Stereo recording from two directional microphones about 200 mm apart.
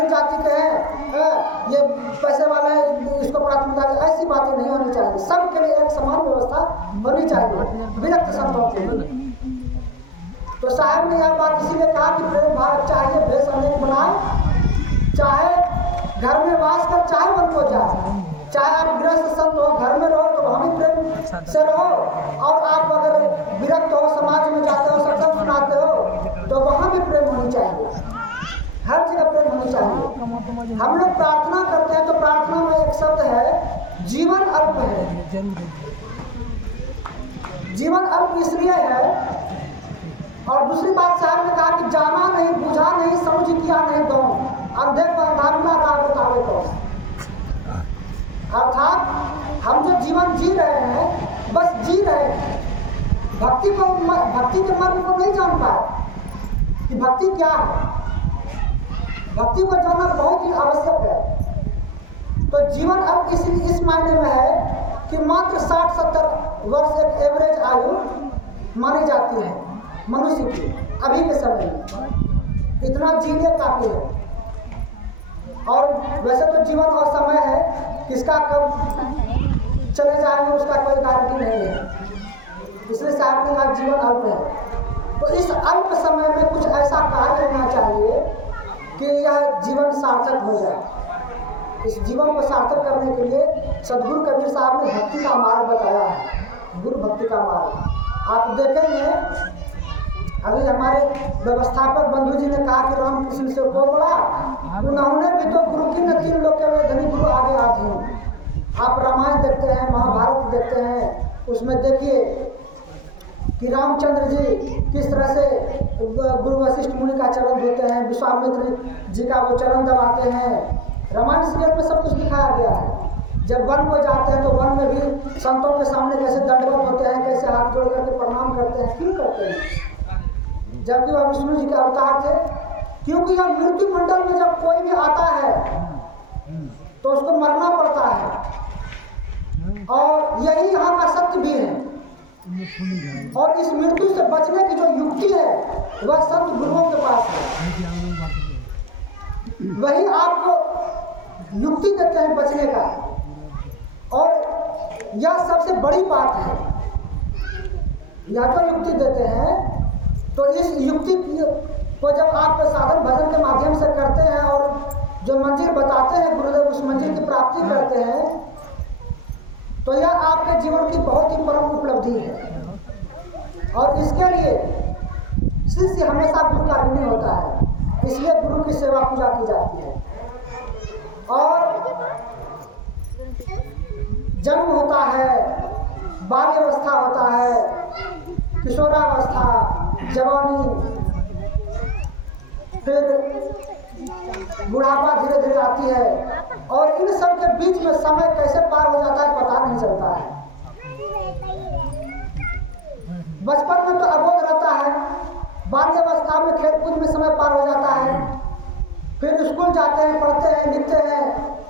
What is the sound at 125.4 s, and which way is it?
A woman's voice, 20° right (ahead or behind).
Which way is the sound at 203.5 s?
20° right (ahead or behind).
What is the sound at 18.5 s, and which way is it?
A woman's voice, 20° right (ahead or behind).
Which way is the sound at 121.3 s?
20° right (ahead or behind).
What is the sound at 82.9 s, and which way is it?
A woman's voice, 20° right (ahead or behind).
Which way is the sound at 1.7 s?
20° right (ahead or behind).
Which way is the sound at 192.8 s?
20° right (ahead or behind).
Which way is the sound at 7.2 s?
20° right (ahead or behind).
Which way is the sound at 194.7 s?
20° right (ahead or behind).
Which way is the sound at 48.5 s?
20° right (ahead or behind).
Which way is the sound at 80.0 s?
20° right (ahead or behind).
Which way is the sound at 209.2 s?
20° right (ahead or behind).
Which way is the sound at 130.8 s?
20° right (ahead or behind).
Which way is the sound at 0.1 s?
20° right (ahead or behind).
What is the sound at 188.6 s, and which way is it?
A woman's voice, 20° right (ahead or behind).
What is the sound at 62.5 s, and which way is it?
A woman's voice, 20° right (ahead or behind).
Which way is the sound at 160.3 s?
20° right (ahead or behind).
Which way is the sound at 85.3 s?
20° right (ahead or behind).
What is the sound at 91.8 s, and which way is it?
A woman's voice, 20° right (ahead or behind).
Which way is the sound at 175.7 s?
20° right (ahead or behind).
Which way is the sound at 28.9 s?
20° right (ahead or behind).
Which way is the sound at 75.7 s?
20° right (ahead or behind).